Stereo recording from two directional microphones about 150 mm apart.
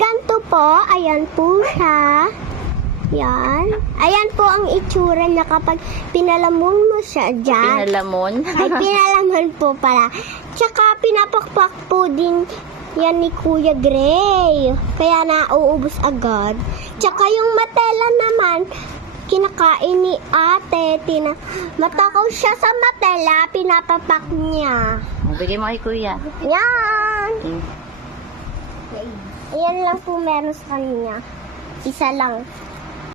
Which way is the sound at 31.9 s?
40° right (ahead or behind).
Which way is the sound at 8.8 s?
60° right (ahead or behind).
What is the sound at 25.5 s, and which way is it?
Speech, 10° right (ahead or behind).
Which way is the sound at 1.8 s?
55° right (ahead or behind).